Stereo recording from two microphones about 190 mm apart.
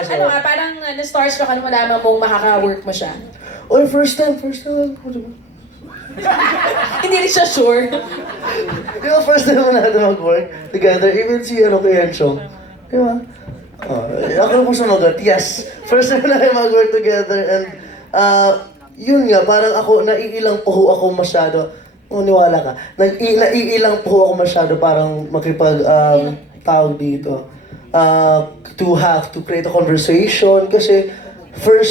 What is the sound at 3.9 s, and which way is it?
Speech, 40° left (ahead or behind).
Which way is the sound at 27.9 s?
40° left (ahead or behind).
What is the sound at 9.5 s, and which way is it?
Speech, 40° left (ahead or behind).